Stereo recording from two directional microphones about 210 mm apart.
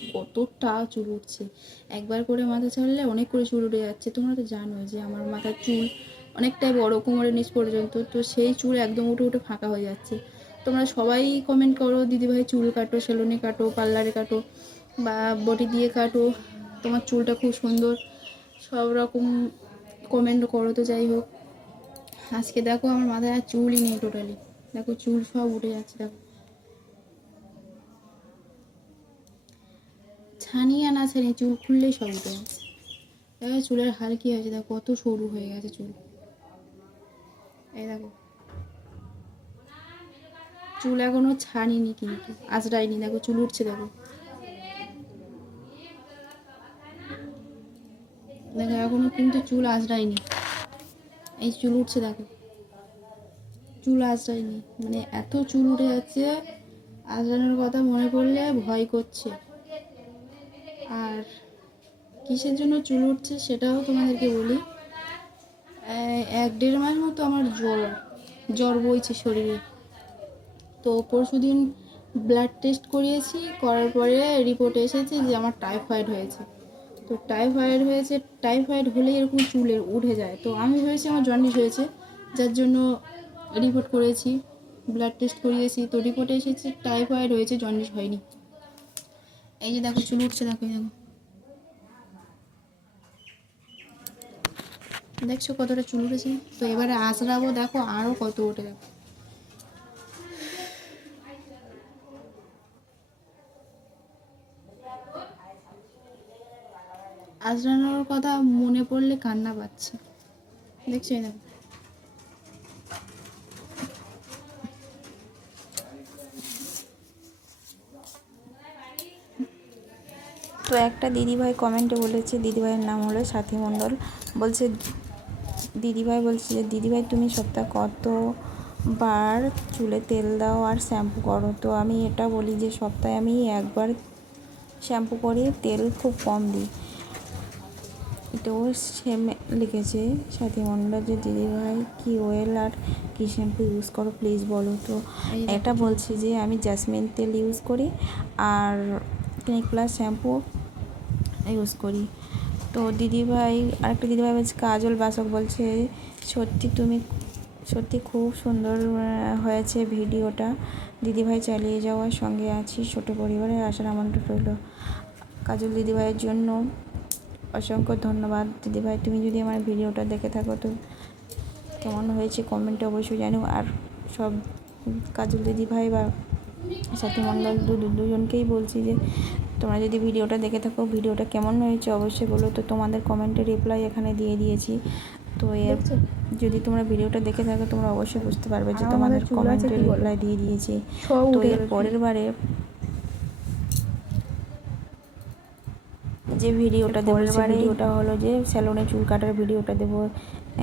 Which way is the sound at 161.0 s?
10° right (ahead or behind).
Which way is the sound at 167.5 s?
10° right (ahead or behind).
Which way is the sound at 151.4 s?
10° right (ahead or behind).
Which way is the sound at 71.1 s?
20° right (ahead or behind).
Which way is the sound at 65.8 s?
20° right (ahead or behind).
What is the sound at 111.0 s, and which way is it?
Speech, 15° right (ahead or behind).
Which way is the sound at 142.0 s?
10° right (ahead or behind).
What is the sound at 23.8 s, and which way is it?
A woman's voice, 15° right (ahead or behind).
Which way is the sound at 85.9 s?
20° right (ahead or behind).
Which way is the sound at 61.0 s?
20° right (ahead or behind).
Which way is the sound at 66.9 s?
20° right (ahead or behind).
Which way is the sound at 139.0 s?
10° right (ahead or behind).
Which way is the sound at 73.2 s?
20° right (ahead or behind).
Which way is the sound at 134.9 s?
10° right (ahead or behind).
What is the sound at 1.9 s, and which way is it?
Speech, 15° right (ahead or behind).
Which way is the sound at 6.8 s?
15° right (ahead or behind).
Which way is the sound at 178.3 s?
10° right (ahead or behind).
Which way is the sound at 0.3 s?
20° right (ahead or behind).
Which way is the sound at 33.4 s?
20° right (ahead or behind).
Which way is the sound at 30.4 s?
20° right (ahead or behind).